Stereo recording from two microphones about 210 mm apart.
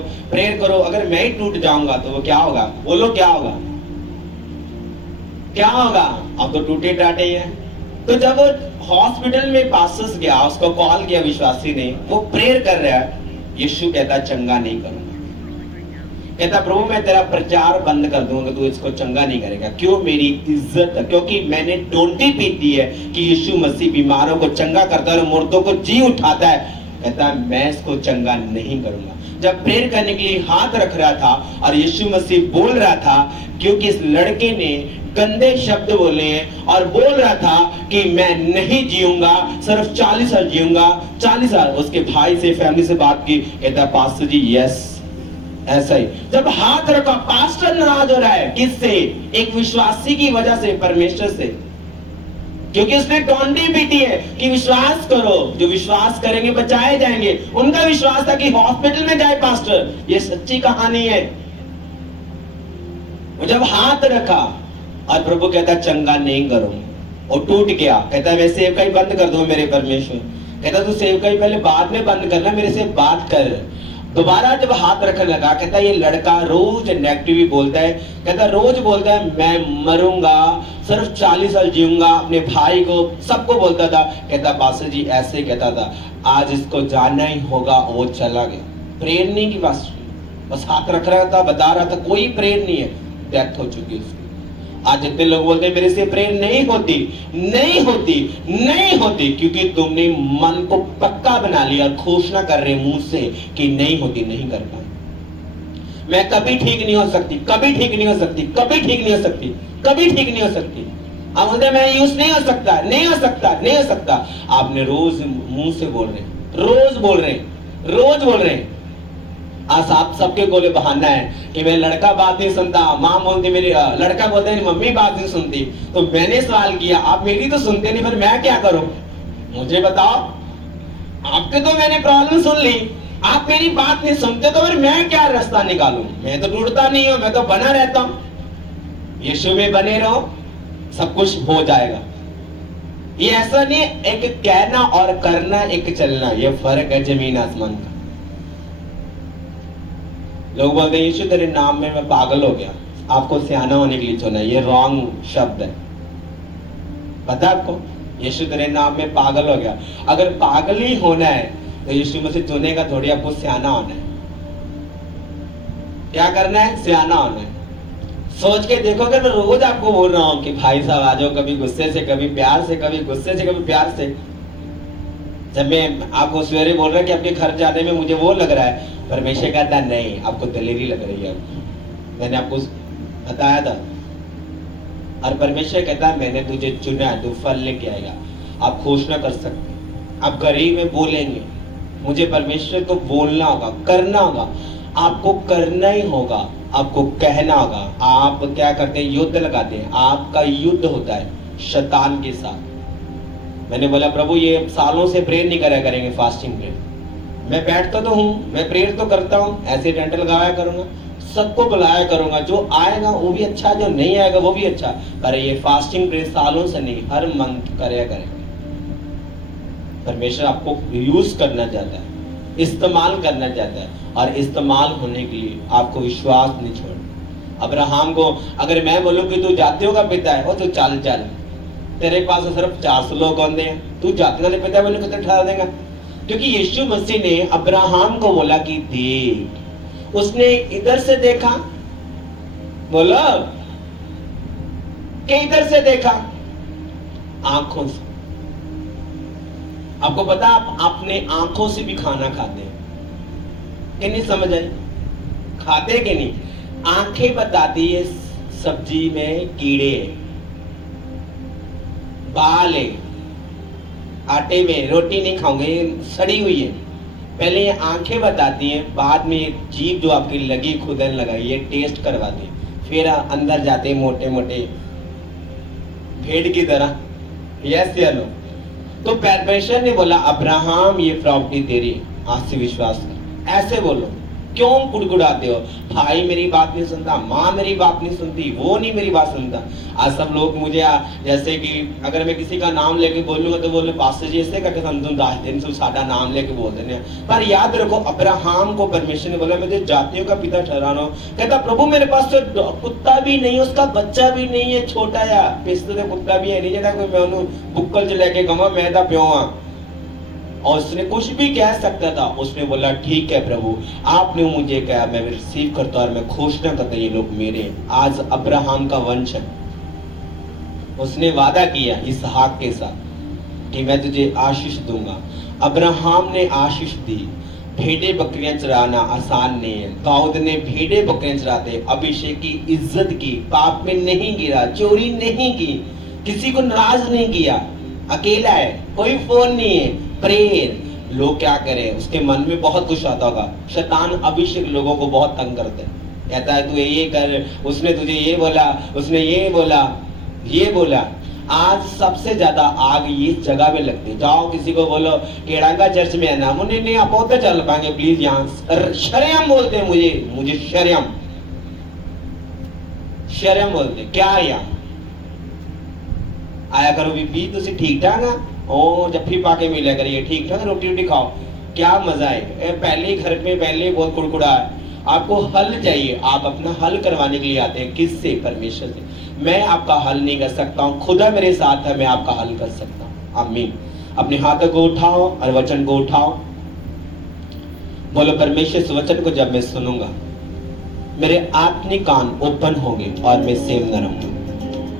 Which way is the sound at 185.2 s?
25° right (ahead or behind).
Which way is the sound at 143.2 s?
25° right (ahead or behind).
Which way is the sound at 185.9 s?
25° right (ahead or behind).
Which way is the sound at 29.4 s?
35° right (ahead or behind).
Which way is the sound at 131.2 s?
25° right (ahead or behind).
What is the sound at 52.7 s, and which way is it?
A woman's voice, 35° right (ahead or behind).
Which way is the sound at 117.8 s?
30° right (ahead or behind).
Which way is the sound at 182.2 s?
25° right (ahead or behind).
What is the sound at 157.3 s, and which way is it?
A woman's voice, 25° right (ahead or behind).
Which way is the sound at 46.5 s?
35° right (ahead or behind).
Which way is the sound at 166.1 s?
25° right (ahead or behind).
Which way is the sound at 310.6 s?
25° right (ahead or behind).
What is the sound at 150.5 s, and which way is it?
A woman's voice, 30° right (ahead or behind).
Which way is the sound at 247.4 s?
25° right (ahead or behind).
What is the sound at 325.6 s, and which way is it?
A man's voice, 25° right (ahead or behind).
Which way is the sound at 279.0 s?
25° right (ahead or behind).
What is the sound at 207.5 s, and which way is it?
A man's voice, 25° right (ahead or behind).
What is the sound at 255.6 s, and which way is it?
Speech, 25° right (ahead or behind).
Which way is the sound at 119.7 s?
30° right (ahead or behind).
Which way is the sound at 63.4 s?
35° right (ahead or behind).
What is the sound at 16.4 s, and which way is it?
A man's voice, 35° right (ahead or behind).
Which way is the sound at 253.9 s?
30° right (ahead or behind).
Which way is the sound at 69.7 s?
35° right (ahead or behind).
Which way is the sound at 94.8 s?
25° right (ahead or behind).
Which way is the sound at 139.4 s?
30° right (ahead or behind).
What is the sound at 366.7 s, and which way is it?
A man's voice, 30° right (ahead or behind).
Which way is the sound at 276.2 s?
30° right (ahead or behind).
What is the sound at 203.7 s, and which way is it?
A man's voice, 30° right (ahead or behind).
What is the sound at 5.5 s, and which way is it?
A man's voice, 35° right (ahead or behind).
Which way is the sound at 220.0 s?
30° right (ahead or behind).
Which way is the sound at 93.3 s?
30° right (ahead or behind).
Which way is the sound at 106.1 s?
25° right (ahead or behind).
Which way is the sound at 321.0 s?
25° right (ahead or behind).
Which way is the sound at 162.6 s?
30° right (ahead or behind).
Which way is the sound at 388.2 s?
30° right (ahead or behind).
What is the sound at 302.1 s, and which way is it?
A man's voice, 25° right (ahead or behind).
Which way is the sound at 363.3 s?
25° right (ahead or behind).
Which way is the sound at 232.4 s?
25° right (ahead or behind).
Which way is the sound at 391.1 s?
30° right (ahead or behind).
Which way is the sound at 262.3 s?
25° right (ahead or behind).